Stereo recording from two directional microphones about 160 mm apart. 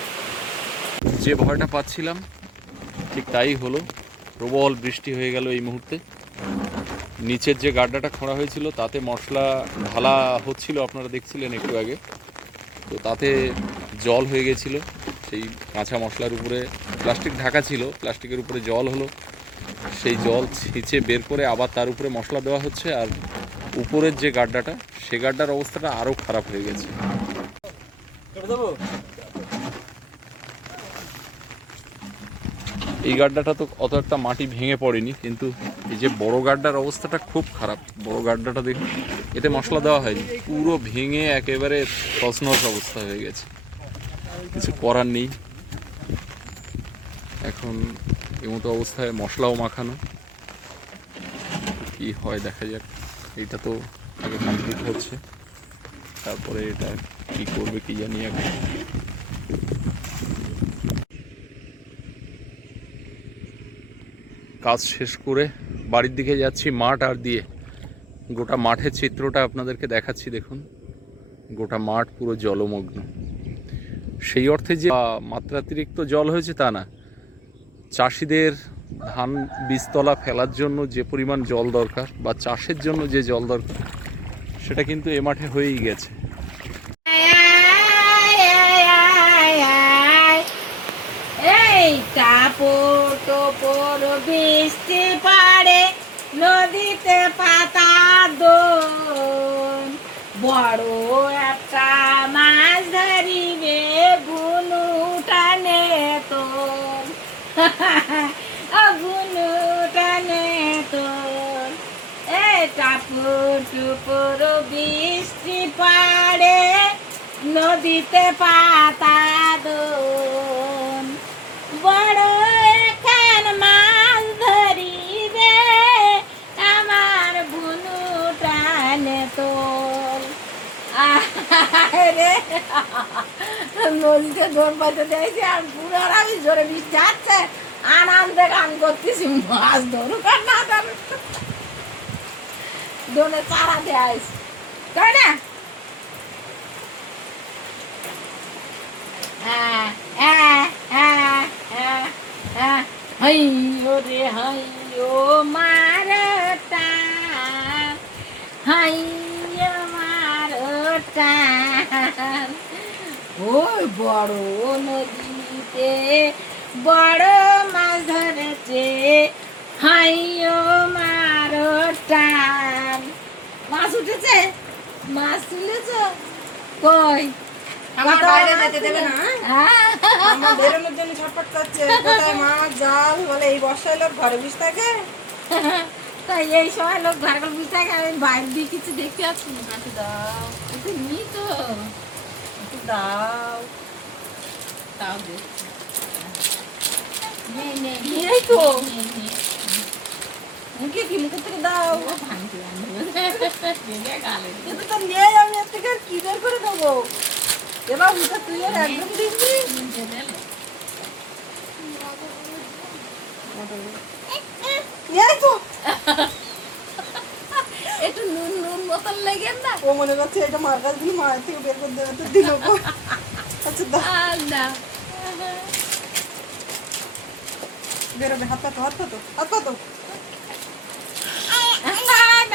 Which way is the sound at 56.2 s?
5° left (ahead or behind).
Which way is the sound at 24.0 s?
5° left (ahead or behind).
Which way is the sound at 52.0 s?
5° left (ahead or behind).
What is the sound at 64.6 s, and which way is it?
Speech, 15° left (ahead or behind).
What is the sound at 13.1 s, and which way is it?
Speech, 5° left (ahead or behind).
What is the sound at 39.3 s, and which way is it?
Speech, 10° left (ahead or behind).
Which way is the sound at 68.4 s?
15° left (ahead or behind).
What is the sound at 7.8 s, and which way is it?
Speech, 5° left (ahead or behind).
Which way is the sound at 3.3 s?
5° left (ahead or behind).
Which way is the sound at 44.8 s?
10° left (ahead or behind).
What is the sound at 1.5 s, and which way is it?
Speech, 10° left (ahead or behind).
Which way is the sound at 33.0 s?
10° left (ahead or behind).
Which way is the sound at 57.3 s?
45° left (ahead or behind).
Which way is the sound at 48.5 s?
10° left (ahead or behind).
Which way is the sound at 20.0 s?
5° left (ahead or behind).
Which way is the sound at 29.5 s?
5° right (ahead or behind).